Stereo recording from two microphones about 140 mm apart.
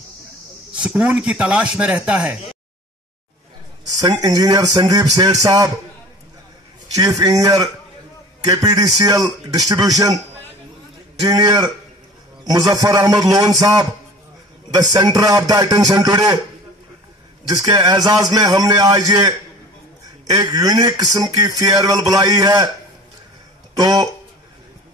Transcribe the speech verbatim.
सुकून की तलाश में रहता है। इंजीनियर संदीप सेठ साहब, chief engineer केपीडीसीएल distribution, engineer Muzaffar Ahmad loan साहब, the centre of the attention today, जिसके एजाज में हमने आज ये एक यूनिक किस्म की फेयरवेल बुलाई है। तो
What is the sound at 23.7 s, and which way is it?
Music, 25° right (ahead or behind).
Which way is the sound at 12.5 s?
25° right (ahead or behind).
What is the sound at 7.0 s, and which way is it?
Speech, 30° right (ahead or behind).